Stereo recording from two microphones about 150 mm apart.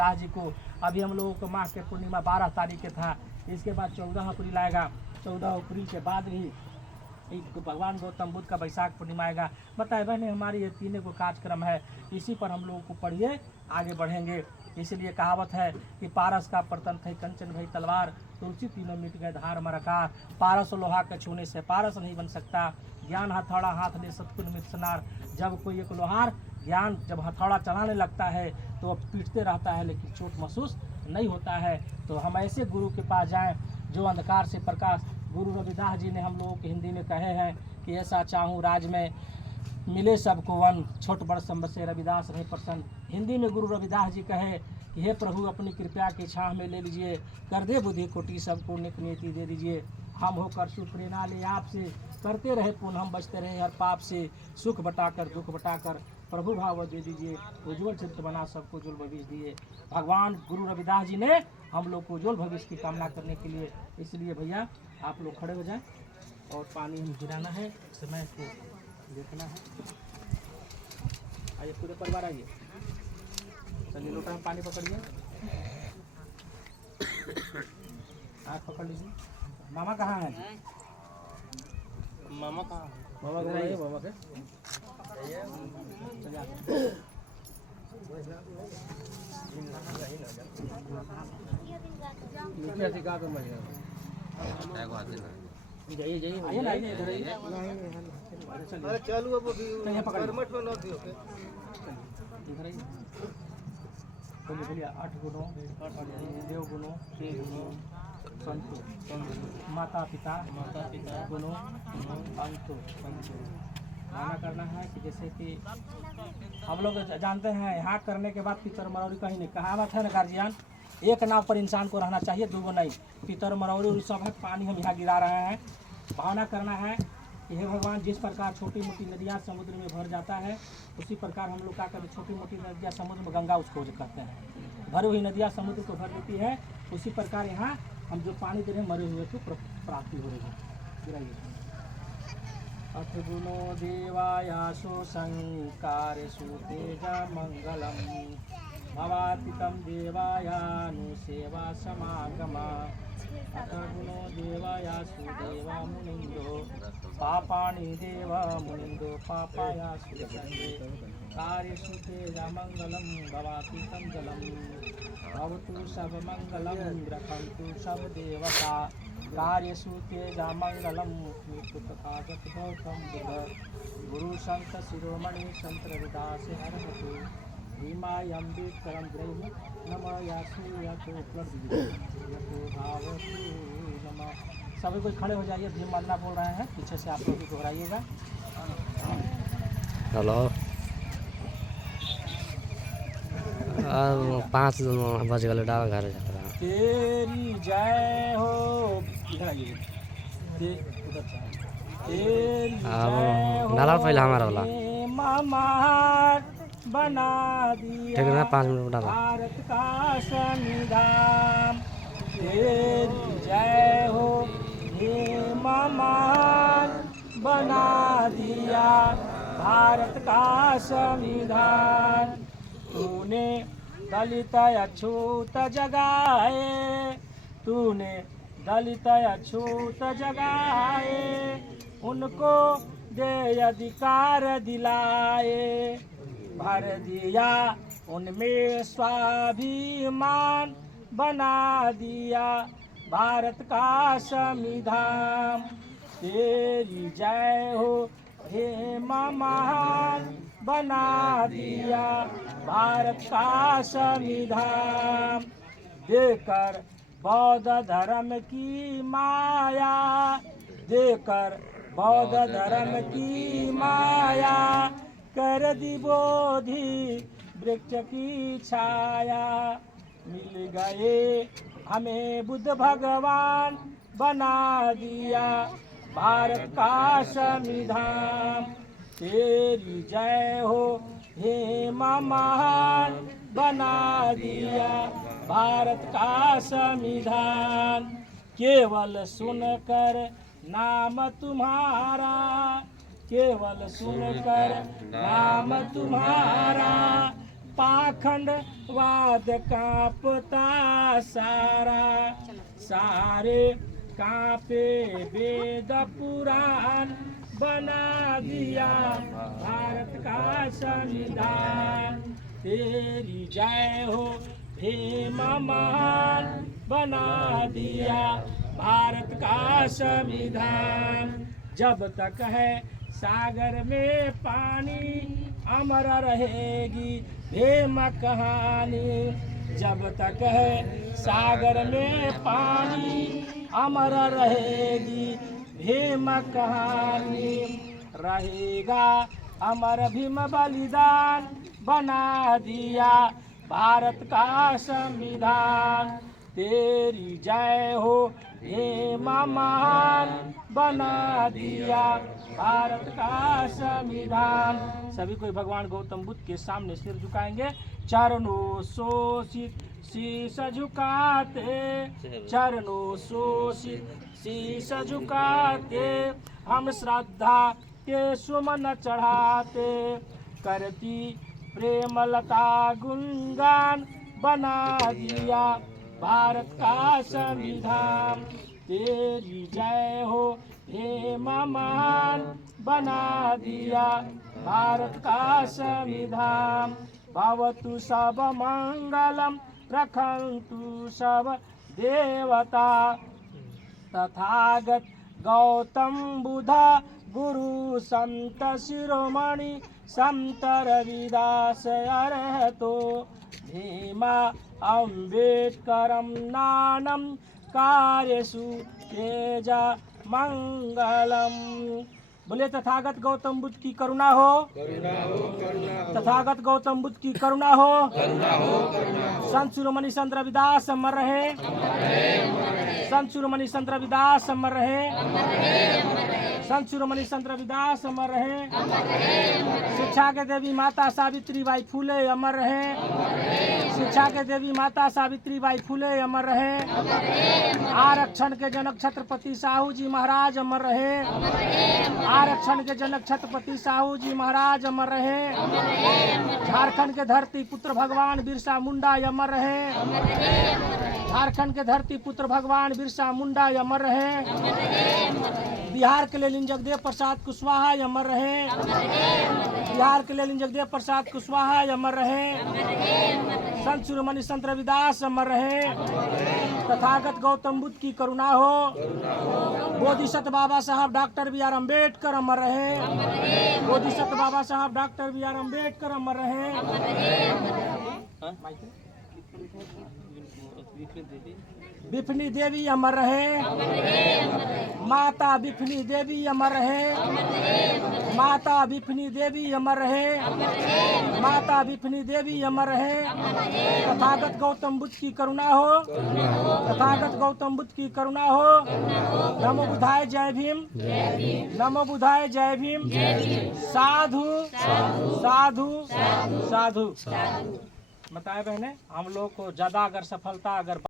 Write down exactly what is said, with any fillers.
जी को अभी हम लोगों को माह के पूर्णिमा बारह तारीख के था। इसके बाद चौदह अप्रैल आएगा। चौदह अप्रैल के बाद भी भगवान गौतम बुद्ध का बैसाख पूर्णिमा आएगा। बताए बहने हमारी ये तीनों को कार्यक्रम है, इसी पर हम लोगों को पढ़िए आगे बढ़ेंगे। इसलिए कहावत है कि पारस का प्रतन थे कंचन भई तलवार, तुलसी तीनों मिट गए धार मरकार। पारस लोहा के छूने से पारस नहीं बन सकता, ज्ञान हथौड़ा हाथ ले सतकुन मित सनार। जब कोई एक लोहार ज्ञान जब हथौड़ा चलाने लगता है तो वो पीटते रहता है लेकिन चोट महसूस नहीं होता है। तो हम ऐसे गुरु के पास जाएं जो अंधकार से प्रकाश। गुरु रविदास जी ने हम लोगों को हिंदी में कहे हैं कि ऐसा चाहूँ राज में मिले सबको वन, छोट बड़ संब से रविदास रहे प्रसन्न। हिंदी में गुरु रविदास जी कहे कि हे प्रभु अपनी कृपा की छाह में ले लीजिए, कर दे बुद्धि कोटि सबको निक नीति दे दीजिए। हम होकर सुप्रेरणा ले आपसे, करते रहे पुण्य हम बचते रहे हर पाप से। सुख बटाकर दुख बटाकर प्रभु भाव दे दीजिए, उज्ज्वल चित्र बना सबको उज्ज्वल भविष्य दिए। भगवान गुरु रविदास जी ने हम लोग को उज्ज्वल भविष्य की कामना करने के लिए, इसलिए भैया आप लोग खड़े हो जाएं और पानी हम गिराना है, समय को देखना है। आइए पूरे परिवार आइए, चलिए लोटा में पानी पकड़िए, आँख पकड़ लीजिए। मामा कहाँ हैं? मामा कहाँ है? मामा घर आइए, मामा के जाइए जाइए आइए ना इधर आइए। अरे चलो अब अभी परमट में न दियो के इधर आइए। बोलिए बोलिए आठ गुणों देव गुणों छह गुणों संतो माता पिता माता पिता गुणों अंतो संतो। माना करना है कि जैसे कि हम लोग जानते हैं यहाँ करने के बाद पितर मरौरी कहीं नहीं। कहावत है ना गार्जियन, एक नाव पर इंसान को रहना चाहिए, दो गो नहीं। पितर मरौरी और सब है, पानी हम यहाँ गिरा रहे हैं। भावना करना है कि हे भगवान जिस प्रकार छोटी मोटी नदियाँ समुद्र में भर जाता है उसी प्रकार हम लोग क्या करते, छोटी मोटी नदियाँ समुद्र में गंगा उसको करते हैं। भरी हुई नदियाँ समुद्र को भर देती है, उसी प्रकार यहाँ हम जो पानी दे रहे हैं मरे हुए को प्राप्ति हो रही है। गिराइए। अथ गुणो देवायासो संकारेषु तेजा मंगलम, भवातितं देवायानु सेवा समागमा। अथ गुणो देवायासु देवा मुनिंदो पापानि देवा मुनिंदो पापायासु संगे। कार्येषु तेजा मंगलम भवातितं जलम, भवतु सब मंगलम रखन्तु सब देवता। कार्येषु तेजा मंगलम तथागत गौतम बुद्ध। गुरु संत शिरोमणि संत रविदास हरहतु, भीमायं विक्रम ग्रह नमः यासु यातो यतो भावतु नमः। सभी कोई खड़े हो जाइए। भीम वंदना बोल रहे हैं, पीछे से आप लोग भी दोहराइएगा। हेलो पाँच बज गए डाल घर जा रहा। तेरी जय हो, इधर आइए। ते उधर तेरी नाला पहले हमारा वाला मामा बना दिया, ठीक है पाँच मिनट डाला। भारत का संविधान तेरी जय हो, हे मामा बना दिया भारत का संविधान। तूने दलित अछूत जगाए, तूने दलित अछूत जगाए, उनको दे अधिकार दिलाए। भर दिया उनमें स्वाभिमान, बना दिया भारत का संविधान। तेरी जय हो हे महान, बना दिया भारत का संविधान। देकर बौद्ध धर्म की माया, देकर बौद्ध धर्म की माया, कर दी बोधि वृक्ष की छाया। मिल गए हमें बुद्ध भगवान, बना दिया भारत का संविधान। तेरी जय हो हे महान, बना दिया भारत का संविधान। केवल सुनकर नाम तुम्हारा, केवल सुनकर नाम तुम्हारा, पाखंडवाद कांपता सारा। सारे कांपे वेद पुराण, बना दिया भारत का संविधान। तेरी जय हो हे महान, बना दिया भारत का संविधान। जब तक है सागर में पानी, अमर रहेगी प्रेम कहानी। जब तक है सागर में पानी, अमर रहेगी भीम कहानी। रहेगा अमर भीम बलिदान, बना दिया भारत का संविधान। तेरी जय हो हे महान, बना दिया भारत का संविधान। सभी कोई भगवान गौतम बुद्ध के सामने सिर झुकाएंगे। चरणों शोषित शीश झुकाते, चरणों शोषित शीश झुकाते, हम श्रद्धा के सुमन चढ़ाते। करती प्रेमलता गुणगान, बना दिया भारत का संविधान। तेरी जय हो हे महान, बना दिया भारत का संविधान। भवतु सब मंगलम, रखन्तु सब देवता। तथागत गौतम बुद्ध गुरु संत शिरोमणि, संत रविदास अरहतो। भीमा अम्बेडकरं नानं, कार्यसु तेजा मंगलम। बोले तथागत गौतम बुद्ध की करुणा हो, करुणा हो, करुणा हो। तथागत गौतम बुद्ध की करुणा हो, करुणा हो, करुणा हो। संत शिरोमणि संत रविदास अमर रहे, संत शिरोमणि संत रविदास अमर रहे, संत शिरोमणि संत रविदास अमर रहे। शिक्षा के देवी माता सावित्री बाई फुले अमर रहे, शिक्षा के देवी माता सावित्री बाई फुले अमर रहे। आरक्षण के जनक छत्रपति साहू जी महाराज अमर रहे, आरक्षण के जनक छत्रपति साहू जी महाराज अमर रहे। झारखंड के धरती पुत्र भगवान बिरसा मुंडा अमर रहे, झारखंड के धरती पुत्र भगवान बिरसा मुंडा अमर रहे। बिहार के लेनिन जगदेव प्रसाद कुशवाहा अमर रहे, बिहार के लेनिन जगदेव प्रसाद कुशवाहा अमर रहे। संत शिरोमणि संत रविदास अमर रहे। तथागत गौतम बुद्ध की करुणा हो। बोधिसत्व बाबा साहब डॉक्टर बी आर अम्बेडकर अमर रहे, बोधिसत्व बाबा साहब डॉक्टर बी आर अम्बेडकर अमर रहे। बिफनी देवी अमर रहे, माता बिफनी देवी अमर रहे, माता बिफनी देवी अमर रहे, माता बिफनी देवी अमर रहे। तथागत गौतम बुद्ध की करुणा हो, तथागत गौतम बुद्ध की करुणा हो। नमो बुद्धाय जय भीम, नमो बुद्धाय जय भीम। साधु साधु साधु। बताए बहने, हम लोग को ज्यादा अगर सफलता अगर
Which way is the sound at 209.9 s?
10° left (ahead or behind).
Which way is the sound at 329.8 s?
65° right (ahead or behind).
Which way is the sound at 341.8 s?
10° right (ahead or behind).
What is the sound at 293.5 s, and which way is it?
Speech, 55° right (ahead or behind).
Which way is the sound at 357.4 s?
5° right (ahead or behind).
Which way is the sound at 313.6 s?
40° right (ahead or behind).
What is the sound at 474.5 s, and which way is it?
Speech, 20° right (ahead or behind).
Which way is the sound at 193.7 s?
5° left (ahead or behind).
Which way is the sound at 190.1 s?
Centre (ahead or behind).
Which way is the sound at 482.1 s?
20° right (ahead or behind).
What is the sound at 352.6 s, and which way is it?
Speech, 15° right (ahead or behind).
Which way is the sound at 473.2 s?
55° left (ahead or behind).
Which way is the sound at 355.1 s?
15° right (ahead or behind).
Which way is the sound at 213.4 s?
20° left (ahead or behind).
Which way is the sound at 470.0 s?
25° right (ahead or behind).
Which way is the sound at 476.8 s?
60° left (ahead or behind).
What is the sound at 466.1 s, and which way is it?
Speech, 60° left (ahead or behind).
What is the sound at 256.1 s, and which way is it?
Speech, 15° right (ahead or behind).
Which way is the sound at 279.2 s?
15° right (ahead or behind).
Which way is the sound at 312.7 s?
60° right (ahead or behind).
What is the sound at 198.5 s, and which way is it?
Speech, 20° left (ahead or behind).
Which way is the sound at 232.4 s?
15° right (ahead or behind).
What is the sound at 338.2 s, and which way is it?
Speech, 15° right (ahead or behind).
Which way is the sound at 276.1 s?
15° right (ahead or behind).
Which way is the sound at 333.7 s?
30° right (ahead or behind).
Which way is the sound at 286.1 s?
35° right (ahead or behind).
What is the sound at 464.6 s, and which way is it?
Speech, 10° right (ahead or behind).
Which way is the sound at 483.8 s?
60° left (ahead or behind).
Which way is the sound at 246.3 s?
20° right (ahead or behind).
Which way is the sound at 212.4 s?
20° left (ahead or behind).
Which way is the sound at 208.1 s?
Centre (ahead or behind).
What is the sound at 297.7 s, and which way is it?
Speech, 65° right (ahead or behind).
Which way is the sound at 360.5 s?
Centre (ahead or behind).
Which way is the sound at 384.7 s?
20° right (ahead or behind).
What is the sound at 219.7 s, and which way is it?
Speech, 15° left (ahead or behind).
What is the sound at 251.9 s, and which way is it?
Speech, 20° right (ahead or behind).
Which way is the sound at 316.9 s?
45° right (ahead or behind).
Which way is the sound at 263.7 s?
20° right (ahead or behind).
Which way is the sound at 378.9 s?
50° right (ahead or behind).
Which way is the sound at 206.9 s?
15° left (ahead or behind).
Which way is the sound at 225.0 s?
15° right (ahead or behind).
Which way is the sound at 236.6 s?
20° right (ahead or behind).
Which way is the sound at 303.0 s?
90° right.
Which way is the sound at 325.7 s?
90° right.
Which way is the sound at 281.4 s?
25° right (ahead or behind).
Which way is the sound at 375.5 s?
30° right (ahead or behind).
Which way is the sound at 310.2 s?
85° right.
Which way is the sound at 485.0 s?
20° right (ahead or behind).